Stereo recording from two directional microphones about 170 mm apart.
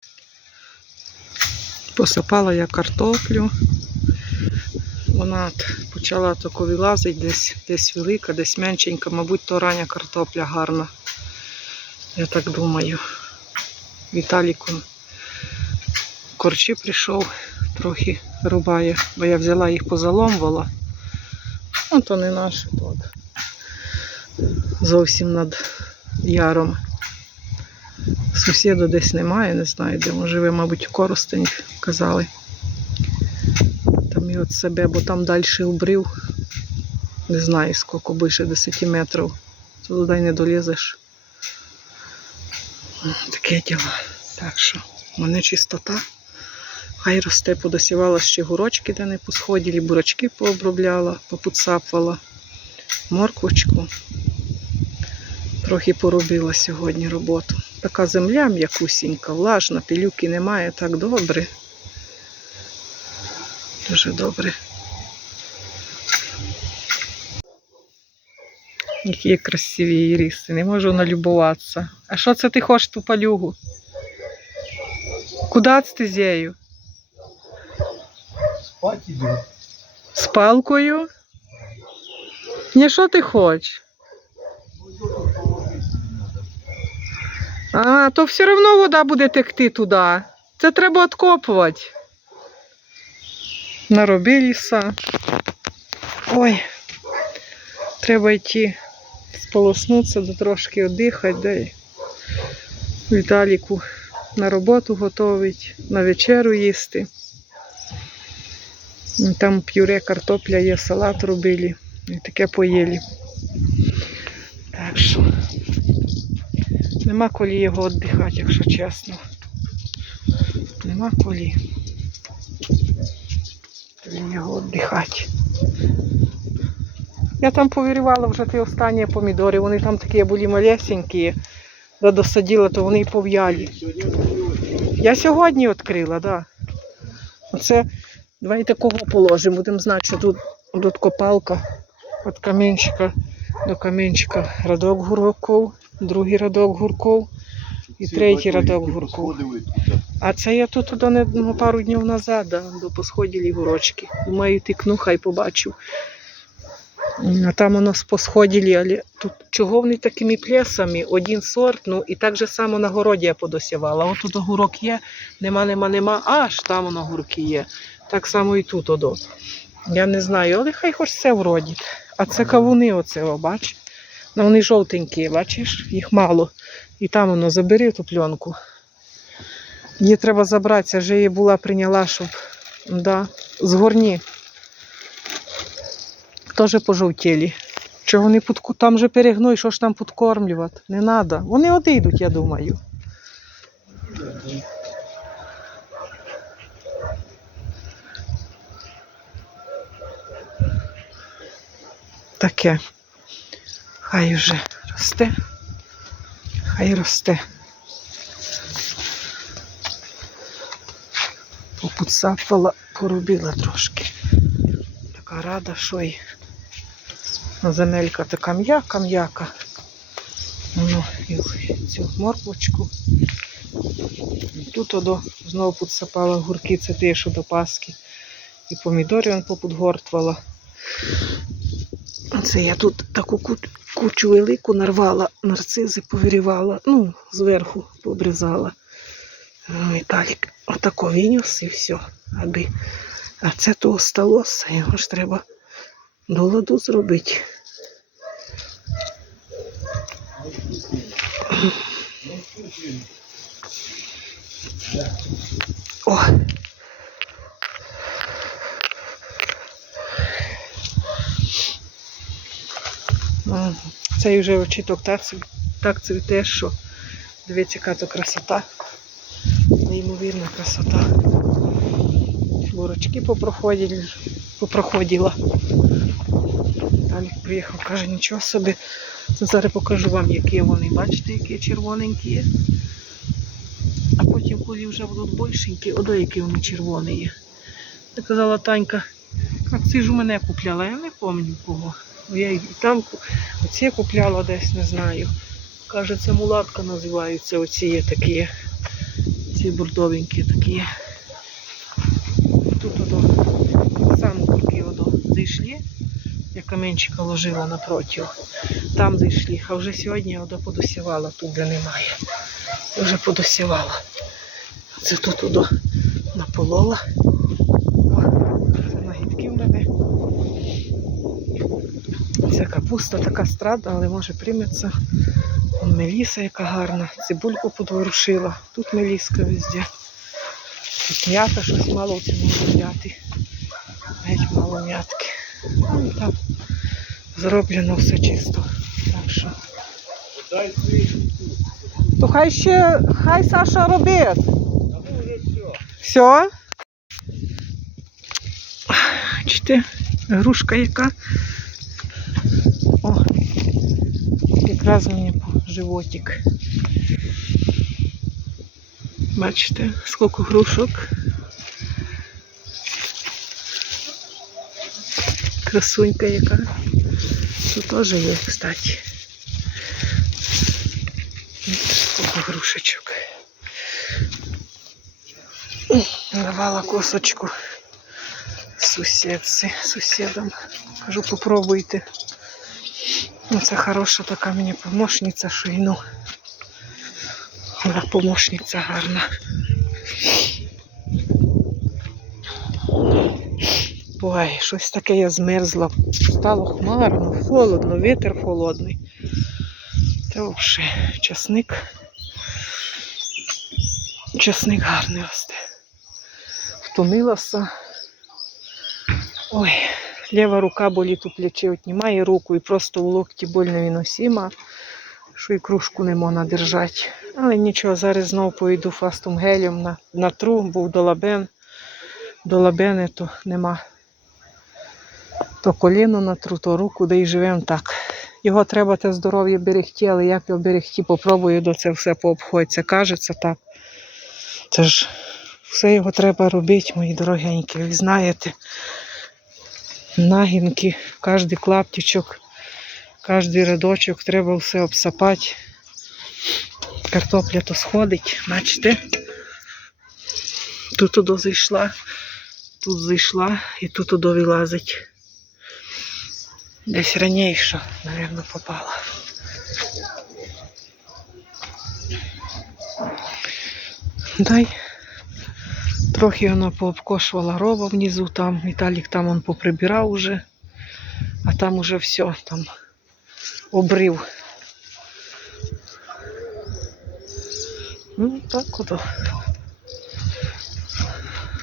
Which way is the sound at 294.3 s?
5° left (ahead or behind).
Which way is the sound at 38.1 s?
15° right (ahead or behind).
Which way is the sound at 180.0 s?
15° left (ahead or behind).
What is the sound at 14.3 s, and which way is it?
Speech, 10° left (ahead or behind).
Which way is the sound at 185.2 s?
Centre (ahead or behind).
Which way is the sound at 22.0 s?
25° right (ahead or behind).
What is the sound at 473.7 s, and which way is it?
Speech, 10° right (ahead or behind).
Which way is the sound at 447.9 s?
5° left (ahead or behind).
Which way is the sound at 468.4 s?
10° left (ahead or behind).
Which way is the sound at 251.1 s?
25° right (ahead or behind).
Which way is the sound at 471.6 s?
Centre (ahead or behind).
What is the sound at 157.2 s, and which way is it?
Speech, centre (ahead or behind).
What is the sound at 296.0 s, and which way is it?
Speech, 10° left (ahead or behind).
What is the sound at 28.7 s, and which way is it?
Speech, 10° right (ahead or behind).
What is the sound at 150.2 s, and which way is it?
Speech, centre (ahead or behind).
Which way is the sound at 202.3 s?
10° left (ahead or behind).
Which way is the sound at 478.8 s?
10° right (ahead or behind).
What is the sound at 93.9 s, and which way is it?
Speech, 5° right (ahead or behind).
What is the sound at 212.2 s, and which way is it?
Speech, centre (ahead or behind).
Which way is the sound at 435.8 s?
15° left (ahead or behind).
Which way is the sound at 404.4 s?
10° right (ahead or behind).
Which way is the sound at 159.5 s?
10° left (ahead or behind).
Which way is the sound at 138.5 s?
10° right (ahead or behind).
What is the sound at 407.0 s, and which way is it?
Speech, 15° right (ahead or behind).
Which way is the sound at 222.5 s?
10° right (ahead or behind).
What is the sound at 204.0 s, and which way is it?
Speech, 5° left (ahead or behind).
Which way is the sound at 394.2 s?
10° right (ahead or behind).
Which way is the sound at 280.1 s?
Centre (ahead or behind).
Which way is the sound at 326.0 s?
Centre (ahead or behind).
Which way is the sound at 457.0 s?
10° right (ahead or behind).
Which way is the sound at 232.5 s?
25° right (ahead or behind).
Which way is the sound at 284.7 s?
15° left (ahead or behind).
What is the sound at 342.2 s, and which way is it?
Speech, 30° right (ahead or behind).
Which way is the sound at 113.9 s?
20° right (ahead or behind).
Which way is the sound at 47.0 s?
5° left (ahead or behind).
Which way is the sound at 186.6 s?
10° right (ahead or behind).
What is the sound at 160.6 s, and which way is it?
Speech, 5° left (ahead or behind).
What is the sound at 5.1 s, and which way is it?
Speech, 10° left (ahead or behind).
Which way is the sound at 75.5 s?
10° right (ahead or behind).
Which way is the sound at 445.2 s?
15° left (ahead or behind).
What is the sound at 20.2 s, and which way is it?
Speech, 5° left (ahead or behind).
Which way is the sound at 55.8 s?
5° right (ahead or behind).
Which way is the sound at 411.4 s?
20° right (ahead or behind).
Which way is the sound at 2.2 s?
15° left (ahead or behind).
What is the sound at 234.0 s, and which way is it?
Speech, 10° right (ahead or behind).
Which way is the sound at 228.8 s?
5° left (ahead or behind).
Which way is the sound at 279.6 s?
15° right (ahead or behind).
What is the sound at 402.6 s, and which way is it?
Rodents, centre (ahead or behind).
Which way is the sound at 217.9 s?
Centre (ahead or behind).